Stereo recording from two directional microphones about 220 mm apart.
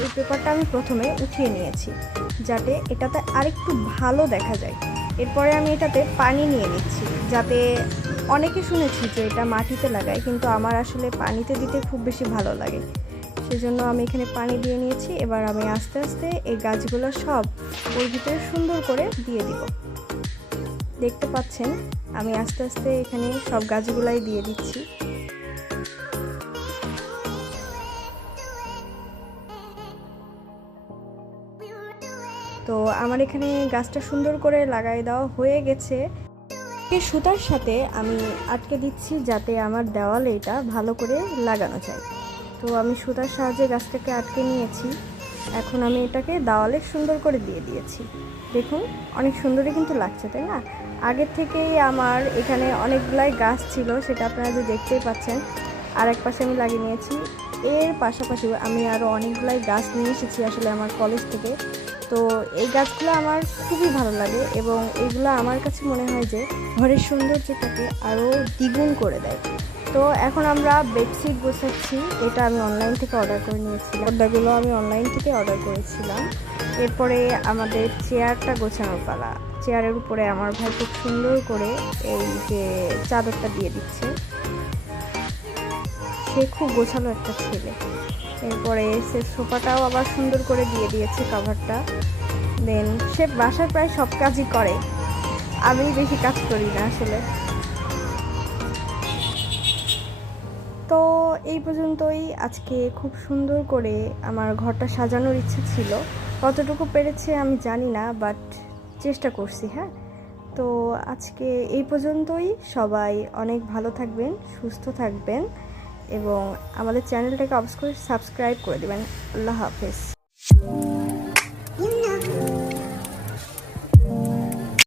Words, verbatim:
এই পেপারটা আমি প্রথমে উঠিয়ে নিয়েছি যাতে এটাতে আরেকটু ভালো দেখা যায়। এরপরে আমি এটাতে পানি নিয়ে নিচ্ছি, যাতে অনেকে শুনেছি যে এটা মাটিতে লাগায়, কিন্তু আমার আসলে পানিতে দিতে খুব বেশি ভালো লাগে, সেজন্য আমি এখানে পানি দিয়ে নিয়েছি। এবার আমি আস্তে আস্তে এই গাছগুলো সব ওর ভিতরে সুন্দর করে দিয়ে দিব। দেখতে পাচ্ছেন আমি আস্তে আস্তে এখানে সব গাছগুলাই দিয়ে দিচ্ছি। তো আমার এখানে গাছটা সুন্দর করে লাগাই দেওয়া হয়ে গেছে। এই সুতার সাথে আমি আটকে দিচ্ছি যাতে আমার দেওয়ালে এটা ভালো করে লাগানো যায়। তো আমি সুতার সাহায্যে গাছটাকে আটকে নিয়েছি। এখন আমি এটাকে দেওয়ালে সুন্দর করে দিয়ে দিয়েছি। দেখুন অনেক সুন্দরই কিন্তু লাগছে, তাই না? আগের থেকেই আমার এখানে অনেকগুলাই গাছ ছিল, সেটা আপনারা যে দেখতেই পাচ্ছেন। আর এক পাশে আমি লাগিয়ে নিয়েছি। এর পাশাপাশি আমি আরও অনেকগুলাই গাছ নিয়ে এসেছি আসলে আমার কলেজ থেকে। তো এই গাছগুলো আমার খুবই ভালো লাগে এবং এইগুলো আমার কাছে মনে হয় যে ঘরের সৌন্দর্যটাকে আরও দ্বিগুণ করে দেয়। তো এখন আমরা বেডশিট বসাচ্ছি। এটা আমি অনলাইন থেকে অর্ডার করে নিয়েছিলাম, পর্দাগুলো আমি অনলাইন থেকে অর্ডার করেছিলাম। এরপরে আমাদের চেয়ারটা গোছানোর পালা। চেয়ারের উপরে আমার ভাই খুব সুন্দর করে এই যে চাদরটা দিয়ে দিচ্ছে। সে খুব গোছালো একটা ছেলে। এরপরে সে সোফাটাও আবার সুন্দর করে দিয়ে দিয়েছে কভারটা। দেন সে বাসার প্রায় সব কাজই করে, আমি বেশি কাজ করি না আসলে। তো এই পর্যন্তই। আজকে খুব সুন্দর করে আমার ঘরটা সাজানোর ইচ্ছে ছিল, কতটুকু পেরেছে আমি জানি না, বাট চেষ্টা করছি। হ্যাঁ, তো আজকে এই পর্যন্তই। সবাই অনেক ভালো থাকবেন, সুস্থ থাকবেন এবং আমাদের চ্যানেলটাকে অবশ্যই সাবস্ক্রাইব করে দেবেন। আল্লাহ হাফেজ।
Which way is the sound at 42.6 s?
15° right (ahead or behind).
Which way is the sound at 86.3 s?
Centre (ahead or behind).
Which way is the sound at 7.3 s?
Centre (ahead or behind).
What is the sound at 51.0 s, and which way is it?
Speech, 15° right (ahead or behind).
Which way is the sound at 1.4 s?
5° right (ahead or behind).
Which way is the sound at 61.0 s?
20° right (ahead or behind).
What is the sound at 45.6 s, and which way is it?
Speech, 10° right (ahead or behind).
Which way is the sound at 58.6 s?
Centre (ahead or behind).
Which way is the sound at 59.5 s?
15° right (ahead or behind).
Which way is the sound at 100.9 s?
15° right (ahead or behind).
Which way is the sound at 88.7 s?
5° right (ahead or behind).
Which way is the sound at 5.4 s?
5° right (ahead or behind).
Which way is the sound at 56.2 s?
10° right (ahead or behind).